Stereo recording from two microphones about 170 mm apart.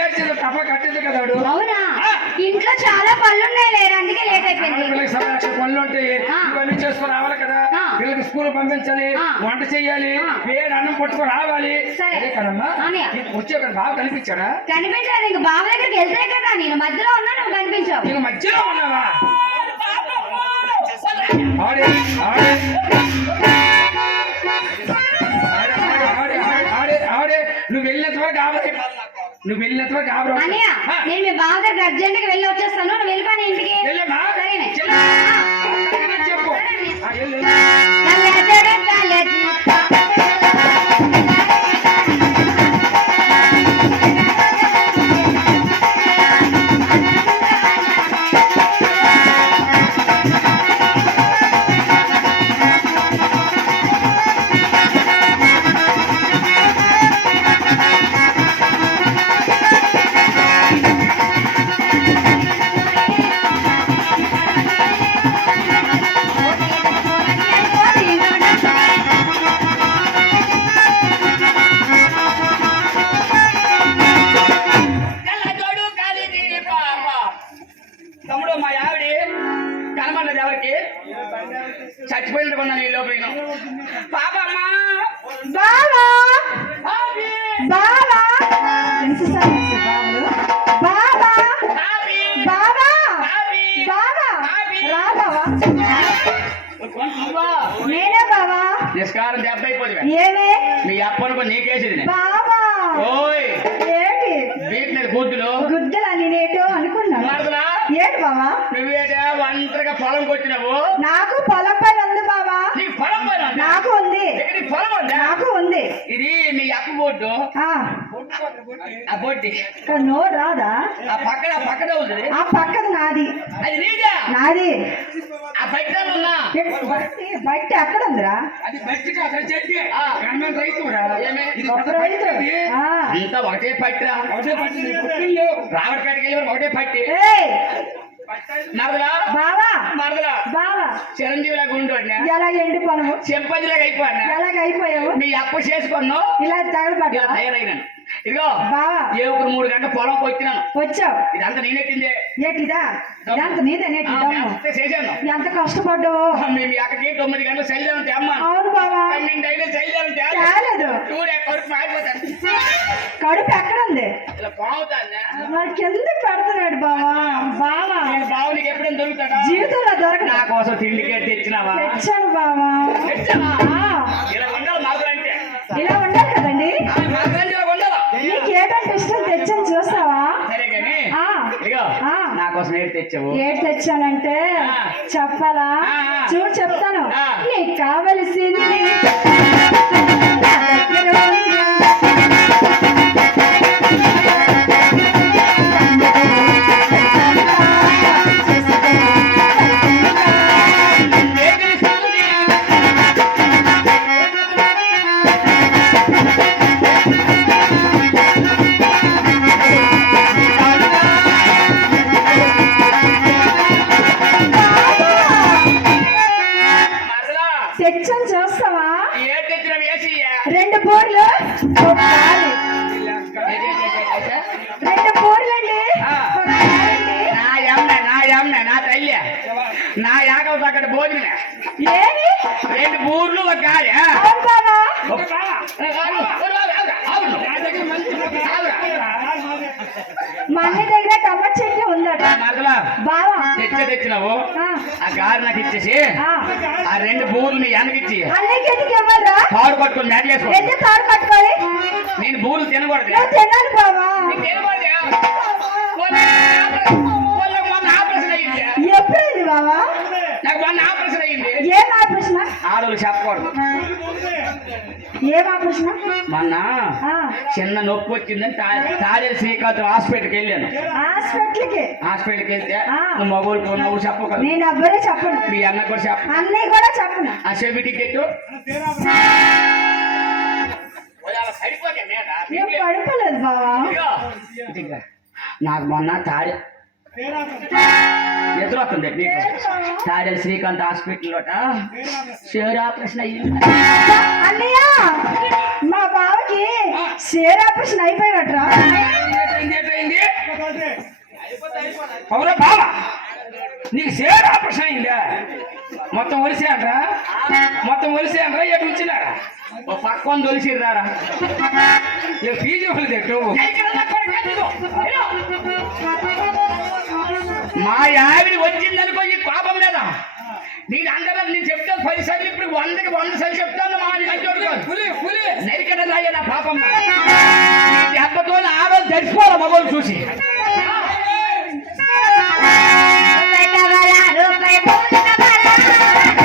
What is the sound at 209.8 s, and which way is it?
Music, 15° right (ahead or behind).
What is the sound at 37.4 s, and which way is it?
Music, 20° right (ahead or behind).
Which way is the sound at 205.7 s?
20° right (ahead or behind).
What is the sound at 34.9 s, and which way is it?
Music, 20° right (ahead or behind).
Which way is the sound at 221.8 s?
25° right (ahead or behind).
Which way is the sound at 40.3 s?
20° right (ahead or behind).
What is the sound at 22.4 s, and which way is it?
Music, 15° right (ahead or behind).